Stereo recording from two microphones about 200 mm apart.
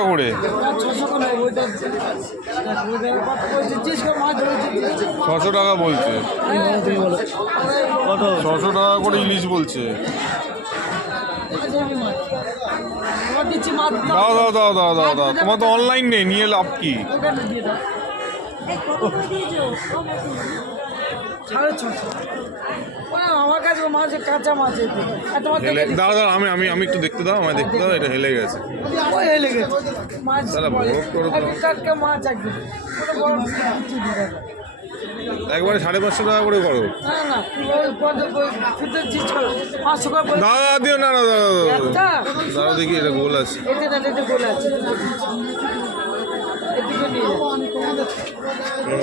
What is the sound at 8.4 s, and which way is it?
A man's voice, 30° right (ahead or behind).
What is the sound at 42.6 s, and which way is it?
Speech, 65° right (ahead or behind).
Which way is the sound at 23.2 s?
55° right (ahead or behind).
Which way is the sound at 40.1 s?
50° right (ahead or behind).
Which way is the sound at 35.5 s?
55° right (ahead or behind).